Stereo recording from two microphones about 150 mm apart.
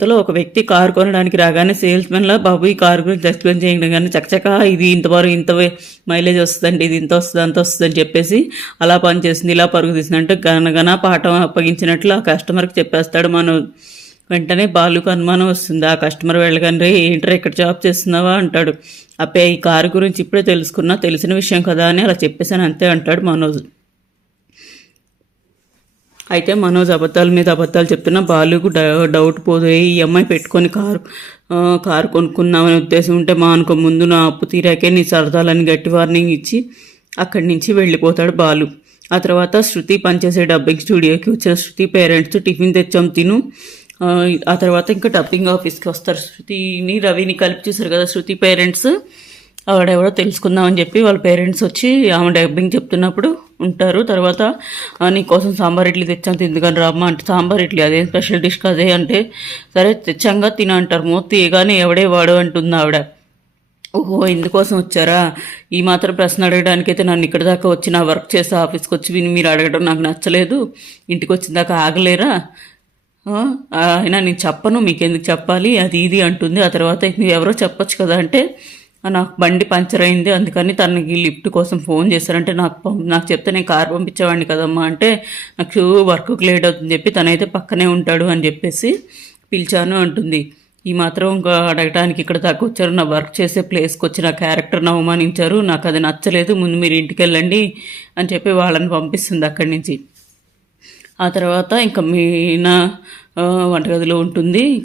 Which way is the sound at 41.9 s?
10° right (ahead or behind).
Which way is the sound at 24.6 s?
5° right (ahead or behind).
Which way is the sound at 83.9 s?
10° right (ahead or behind).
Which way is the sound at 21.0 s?
5° right (ahead or behind).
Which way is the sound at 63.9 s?
10° right (ahead or behind).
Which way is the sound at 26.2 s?
10° right (ahead or behind).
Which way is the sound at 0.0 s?
10° right (ahead or behind).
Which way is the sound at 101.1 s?
10° right (ahead or behind).